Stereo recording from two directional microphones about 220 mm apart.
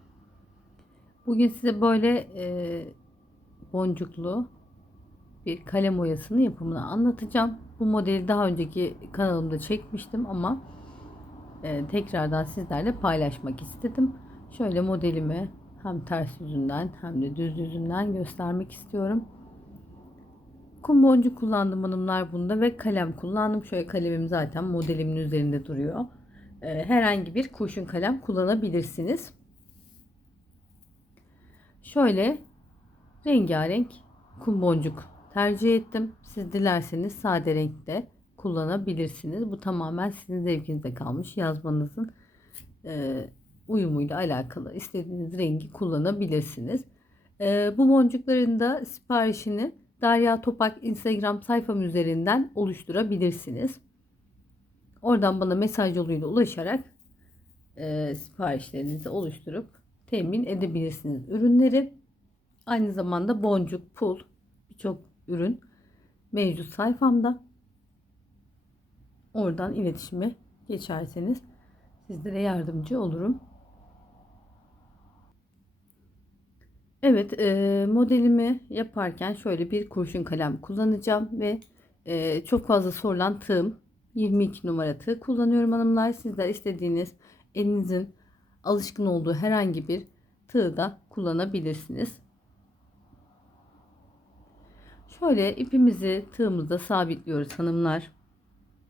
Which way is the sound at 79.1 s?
10° left (ahead or behind).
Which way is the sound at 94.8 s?
10° left (ahead or behind).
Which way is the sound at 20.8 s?
10° left (ahead or behind).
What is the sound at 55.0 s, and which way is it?
A woman's voice, 10° left (ahead or behind).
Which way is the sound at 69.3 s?
5° left (ahead or behind).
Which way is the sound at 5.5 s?
10° left (ahead or behind).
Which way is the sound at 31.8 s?
5° left (ahead or behind).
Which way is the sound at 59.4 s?
5° left (ahead or behind).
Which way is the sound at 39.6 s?
5° left (ahead or behind).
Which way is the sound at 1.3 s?
5° left (ahead or behind).